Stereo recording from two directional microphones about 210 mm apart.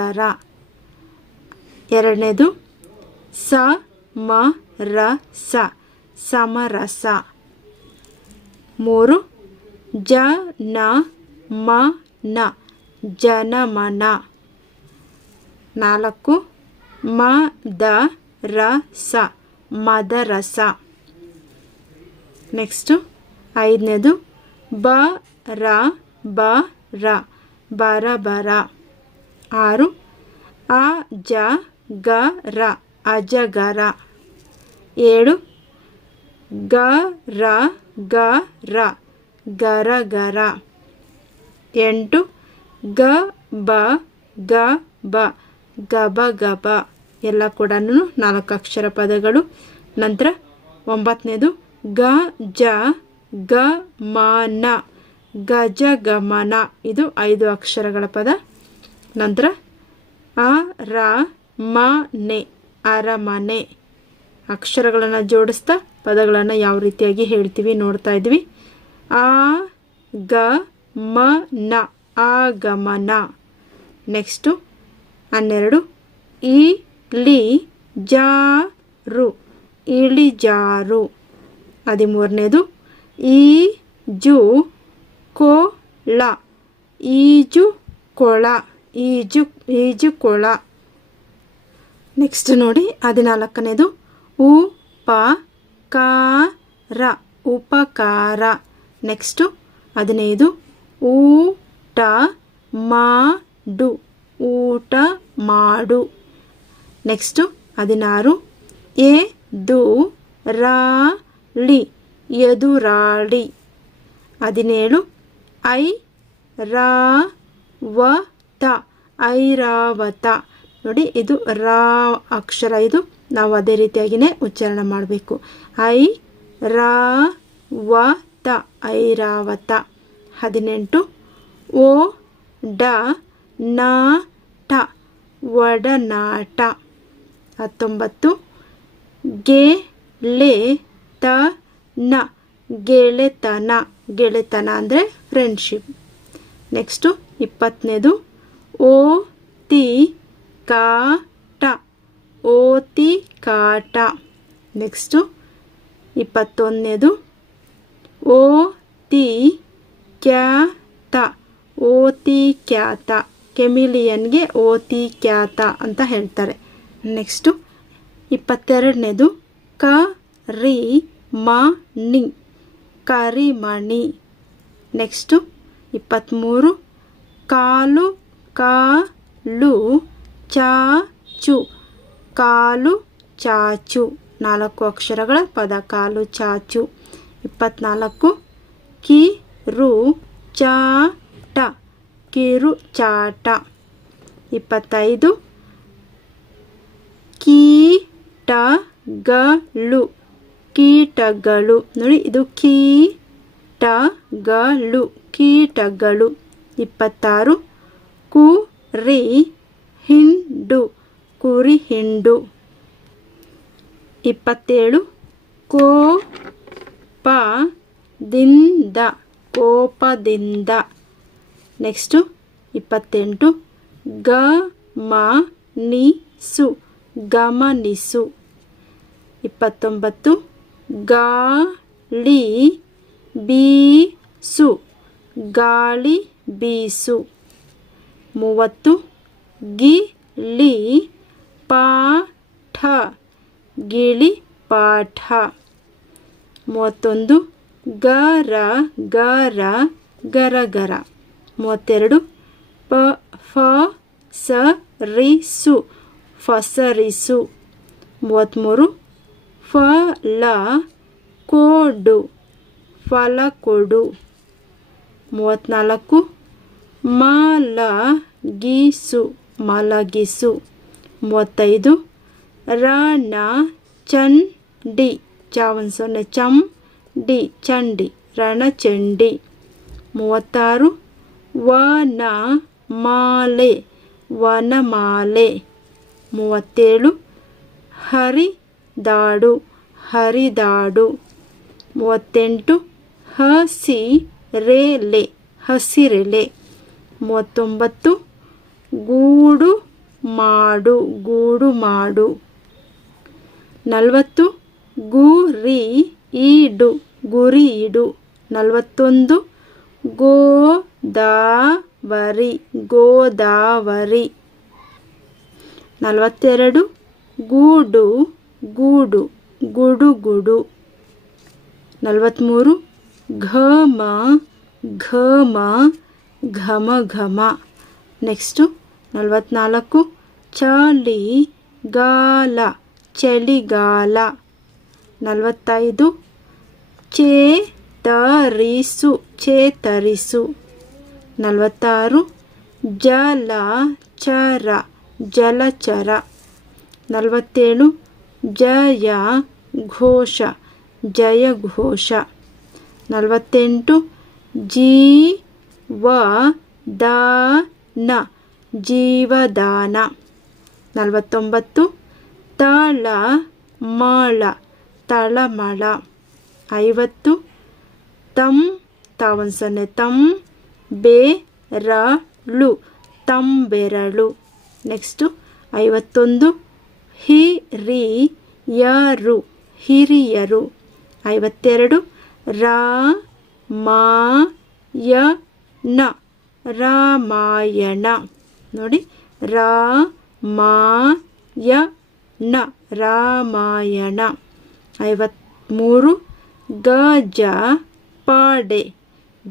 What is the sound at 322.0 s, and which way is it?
Speech, 20° left (ahead or behind).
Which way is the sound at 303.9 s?
20° left (ahead or behind).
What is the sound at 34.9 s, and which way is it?
Speech, 25° left (ahead or behind).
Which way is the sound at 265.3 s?
25° left (ahead or behind).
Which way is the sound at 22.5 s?
25° left (ahead or behind).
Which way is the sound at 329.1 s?
20° left (ahead or behind).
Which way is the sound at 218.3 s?
20° left (ahead or behind).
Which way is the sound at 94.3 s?
15° left (ahead or behind).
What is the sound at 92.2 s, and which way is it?
A woman's voice, 15° left (ahead or behind).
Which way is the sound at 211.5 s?
20° left (ahead or behind).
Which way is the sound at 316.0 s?
20° left (ahead or behind).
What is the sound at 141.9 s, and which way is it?
A woman's voice, 20° left (ahead or behind).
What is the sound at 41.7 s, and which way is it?
Speech, 25° left (ahead or behind).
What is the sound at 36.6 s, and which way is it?
Speech, 25° left (ahead or behind).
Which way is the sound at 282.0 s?
25° left (ahead or behind).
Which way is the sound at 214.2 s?
25° left (ahead or behind).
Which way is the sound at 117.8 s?
20° left (ahead or behind).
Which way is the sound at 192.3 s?
20° left (ahead or behind).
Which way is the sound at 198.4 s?
20° left (ahead or behind).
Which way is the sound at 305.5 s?
20° left (ahead or behind).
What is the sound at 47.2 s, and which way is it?
Speech, 25° left (ahead or behind).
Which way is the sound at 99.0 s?
20° left (ahead or behind).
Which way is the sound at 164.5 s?
20° left (ahead or behind).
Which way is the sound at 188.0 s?
20° left (ahead or behind).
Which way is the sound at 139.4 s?
20° left (ahead or behind).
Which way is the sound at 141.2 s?
20° left (ahead or behind).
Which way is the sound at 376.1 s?
20° left (ahead or behind).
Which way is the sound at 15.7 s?
25° left (ahead or behind).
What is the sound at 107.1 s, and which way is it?
Speech, 20° left (ahead or behind).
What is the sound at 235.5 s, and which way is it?
Speech, 25° left (ahead or behind).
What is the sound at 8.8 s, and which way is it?
Speech, 25° left (ahead or behind).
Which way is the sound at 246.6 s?
25° left (ahead or behind).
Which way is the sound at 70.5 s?
25° left (ahead or behind).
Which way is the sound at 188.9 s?
20° left (ahead or behind).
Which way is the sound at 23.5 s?
20° left (ahead or behind).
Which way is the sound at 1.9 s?
25° left (ahead or behind).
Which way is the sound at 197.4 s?
20° left (ahead or behind).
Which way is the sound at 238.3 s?
25° left (ahead or behind).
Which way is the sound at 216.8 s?
25° left (ahead or behind).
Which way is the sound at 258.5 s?
25° left (ahead or behind).